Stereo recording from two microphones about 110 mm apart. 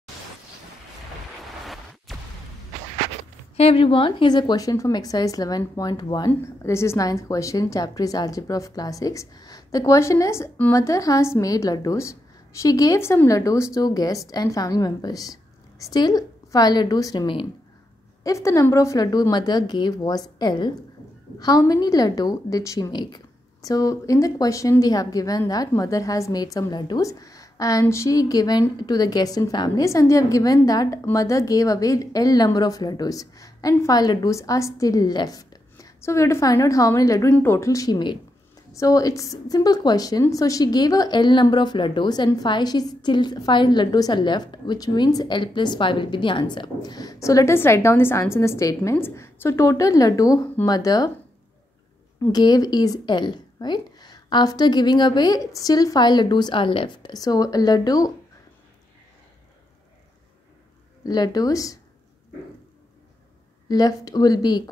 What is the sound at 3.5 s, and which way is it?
A woman's voice, 60° left (ahead or behind).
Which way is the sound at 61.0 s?
35° left (ahead or behind).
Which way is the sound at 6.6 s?
25° left (ahead or behind).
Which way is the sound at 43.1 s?
40° left (ahead or behind).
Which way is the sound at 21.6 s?
35° left (ahead or behind).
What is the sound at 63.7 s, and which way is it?
A woman's voice, 35° left (ahead or behind).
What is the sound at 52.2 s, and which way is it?
A woman's voice, 40° left (ahead or behind).